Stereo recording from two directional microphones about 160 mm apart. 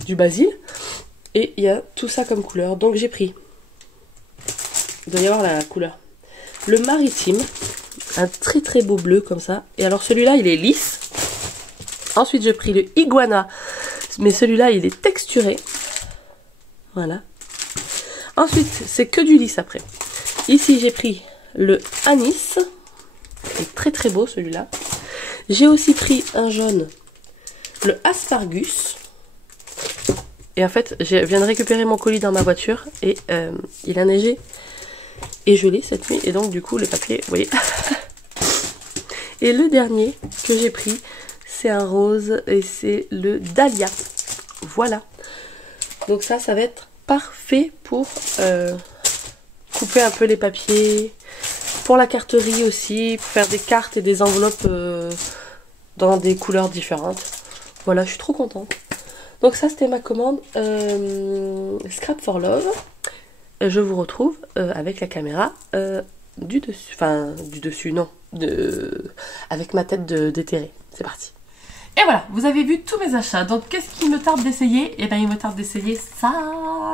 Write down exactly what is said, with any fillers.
du basil. Et il y a tout ça comme couleur. Donc j'ai pris, il doit y avoir la couleur, le maritime, un très très beau bleu comme ça. Et alors celui-là il est lisse. Ensuite j'ai pris le iguana, mais celui-là il est texturé. Voilà. Ensuite c'est que du lisse après. Ici j'ai pris le anis, il est très très beau celui-là. J'ai aussi pris un jaune, le asparagus. Et en fait, je viens de récupérer mon colis dans ma voiture et euh, il a neigé et gelé cette nuit. Et donc du coup, le papier, vous voyez. Et le dernier que j'ai pris, c'est un rose et c'est le dahlia. Voilà. Donc ça, ça va être parfait pour euh, couper un peu les papiers. Pour la carterie aussi, pour faire des cartes et des enveloppes euh, dans des couleurs différentes. Voilà, je suis trop contente. Donc ça c'était ma commande euh, Scrap for Love. Je vous retrouve euh, avec la caméra euh, du dessus, enfin du dessus non, de, avec ma tête de déterrée. C'est parti. Et voilà, vous avez vu tous mes achats. Donc qu'est-ce qu'il me tarde d'essayer? Et bien il me tarde d'essayer ça.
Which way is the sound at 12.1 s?
25° left (ahead or behind).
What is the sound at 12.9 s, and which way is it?
Speech, 15° left (ahead or behind).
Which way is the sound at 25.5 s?
30° left (ahead or behind).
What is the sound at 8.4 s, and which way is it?
Speech, 25° left (ahead or behind).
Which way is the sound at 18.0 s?
30° left (ahead or behind).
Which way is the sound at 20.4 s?
40° left (ahead or behind).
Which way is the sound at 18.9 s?
25° left (ahead or behind).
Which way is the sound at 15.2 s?
30° left (ahead or behind).